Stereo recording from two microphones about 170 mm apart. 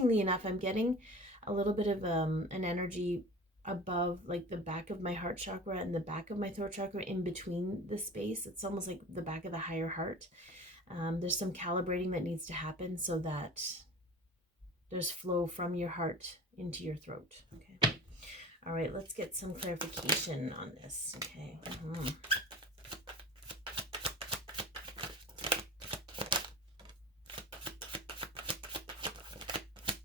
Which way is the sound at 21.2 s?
30° right (ahead or behind).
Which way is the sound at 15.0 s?
40° right (ahead or behind).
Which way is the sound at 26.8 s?
30° right (ahead or behind).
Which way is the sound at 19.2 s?
30° right (ahead or behind).